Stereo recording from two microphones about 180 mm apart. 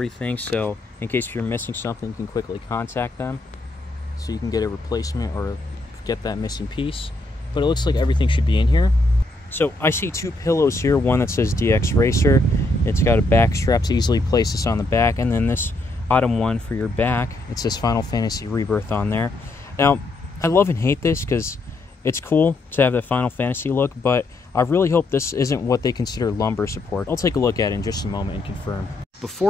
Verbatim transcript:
everything, so in case you're missing something, you can quickly contact them so you can get a replacement or get that missing piece. But it looks like everything should be in here. So I see two pillows here, one that says D X Racer. It's got a back strap to easily place this on the back, and then this bottom one for your back. It says Final Fantasy Rebirth on there. Now, I love and hate this because it's cool to have the Final Fantasy look, but I really hope this isn't what they consider lumbar support. I'll take a look at it in just a moment and confirm. Before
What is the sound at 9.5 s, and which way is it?
Speech, 10° left (ahead or behind).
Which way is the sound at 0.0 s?
5° left (ahead or behind).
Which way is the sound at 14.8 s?
15° left (ahead or behind).